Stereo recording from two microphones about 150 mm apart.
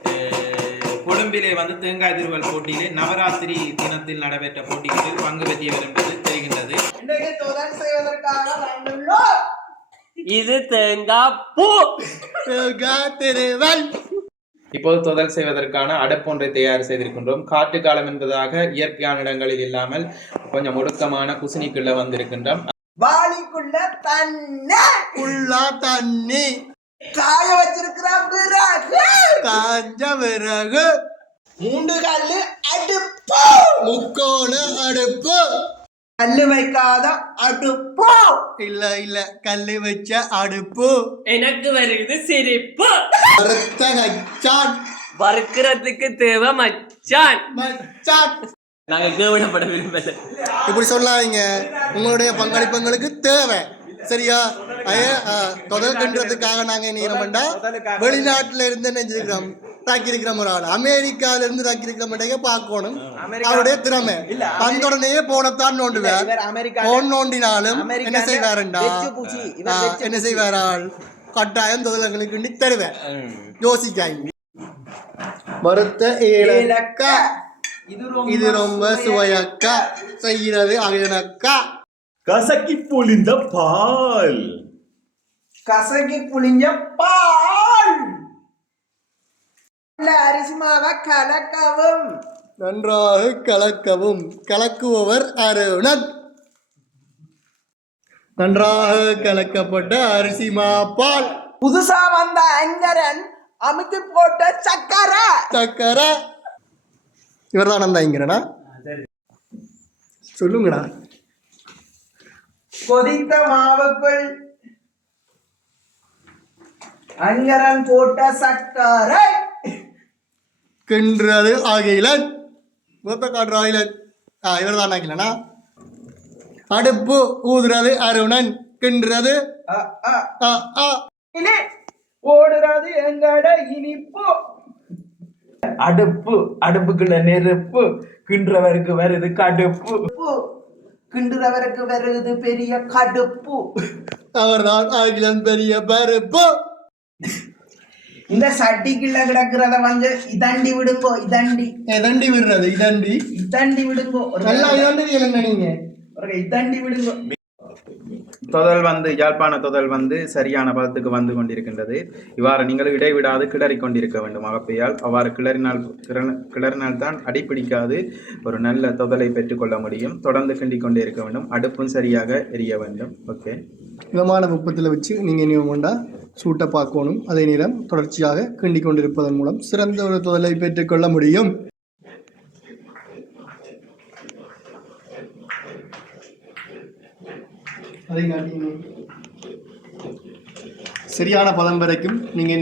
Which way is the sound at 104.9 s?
25° right (ahead or behind).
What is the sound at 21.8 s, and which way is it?
Speech, 35° right (ahead or behind).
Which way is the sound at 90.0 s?
30° left (ahead or behind).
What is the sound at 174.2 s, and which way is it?
Speech, 30° right (ahead or behind).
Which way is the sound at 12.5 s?
10° right (ahead or behind).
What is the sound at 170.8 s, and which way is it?
A man's voice, 15° right (ahead or behind).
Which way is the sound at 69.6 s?
15° left (ahead or behind).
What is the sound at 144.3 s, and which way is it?
Speech, 35° right (ahead or behind).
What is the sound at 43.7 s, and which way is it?
Speech, 50° left (ahead or behind).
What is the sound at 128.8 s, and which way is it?
Speech, 10° right (ahead or behind).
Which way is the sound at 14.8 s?
25° right (ahead or behind).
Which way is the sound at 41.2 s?
60° right (ahead or behind).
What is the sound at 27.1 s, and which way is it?
A man's voice, 40° left (ahead or behind).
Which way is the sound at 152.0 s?
35° right (ahead or behind).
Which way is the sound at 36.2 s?
35° left (ahead or behind).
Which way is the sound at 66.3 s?
30° left (ahead or behind).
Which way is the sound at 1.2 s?
45° right (ahead or behind).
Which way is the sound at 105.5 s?
10° left (ahead or behind).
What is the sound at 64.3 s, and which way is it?
A man's voice, 20° left (ahead or behind).